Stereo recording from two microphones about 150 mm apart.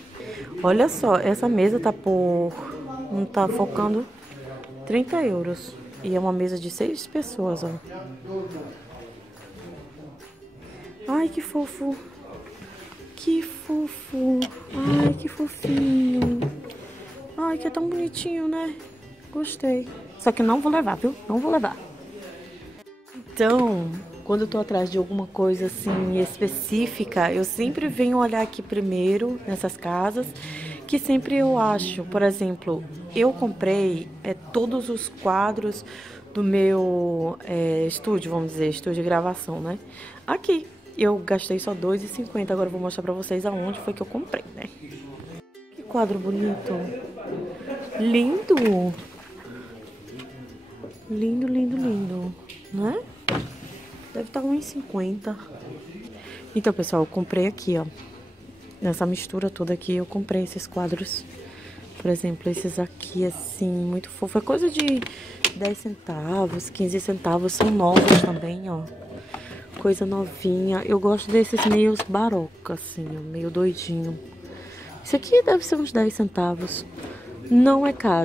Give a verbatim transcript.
Olha só, essa mesa tá por... não tá focando, trinta euros. E é uma mesa de seis pessoas, ó. Ai, que fofo. Que fofo. Ai, que fofinho. Ai, que é tão bonitinho, né? Gostei. Só que não vou levar, viu? Não vou levar. Então, quando eu tô atrás de alguma coisa assim específica, eu sempre venho olhar aqui primeiro nessas casas, que sempre eu acho. Por exemplo, eu comprei é, todos os quadros do meu é, estúdio, vamos dizer, estúdio de gravação, né? Aqui. Eu gastei só dois reais e cinquenta centavos. Agora eu vou mostrar pra vocês aonde foi que eu comprei, né? Que quadro bonito. Lindo. Lindo, lindo, lindo. Né? Deve estar um real e cinquenta centavos. Então, pessoal, eu comprei aqui, ó. Nessa mistura toda aqui, eu comprei esses quadros. Por exemplo, esses aqui, assim, muito fofo. É coisa de dez centavos, quinze centavos. São novos também, ó. Coisa novinha. Eu gosto desses meios barocos, assim, ó, meio doidinho. Isso aqui deve ser uns dez centavos. Não é caro.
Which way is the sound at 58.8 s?
15° left (ahead or behind).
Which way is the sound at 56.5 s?
10° left (ahead or behind).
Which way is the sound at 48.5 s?
15° right (ahead or behind).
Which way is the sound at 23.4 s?
5° right (ahead or behind).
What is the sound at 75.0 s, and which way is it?
A woman's voice, 20° left (ahead or behind).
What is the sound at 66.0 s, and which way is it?
A woman's voice, 15° left (ahead or behind).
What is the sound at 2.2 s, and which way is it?
Speech, 20° right (ahead or behind).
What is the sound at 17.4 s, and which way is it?
Speech, 10° left (ahead or behind).